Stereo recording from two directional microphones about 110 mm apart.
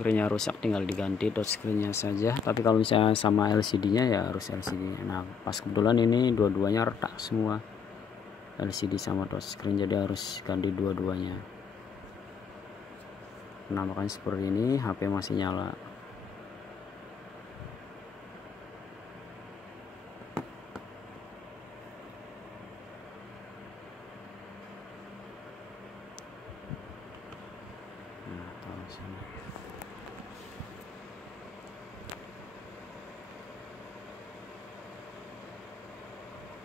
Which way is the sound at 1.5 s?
20° left (ahead or behind).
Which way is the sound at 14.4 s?
35° left (ahead or behind).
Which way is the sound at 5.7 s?
40° left (ahead or behind).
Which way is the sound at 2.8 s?
55° left (ahead or behind).